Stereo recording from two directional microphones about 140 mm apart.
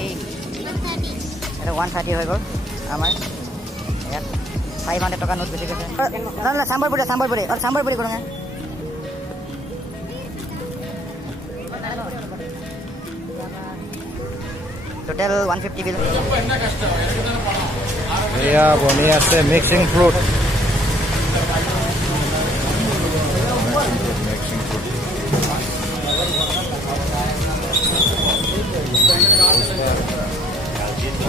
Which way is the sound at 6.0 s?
20° right (ahead or behind).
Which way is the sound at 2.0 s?
20° right (ahead or behind).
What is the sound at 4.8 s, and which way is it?
Speech, centre (ahead or behind).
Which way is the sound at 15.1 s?
25° right (ahead or behind).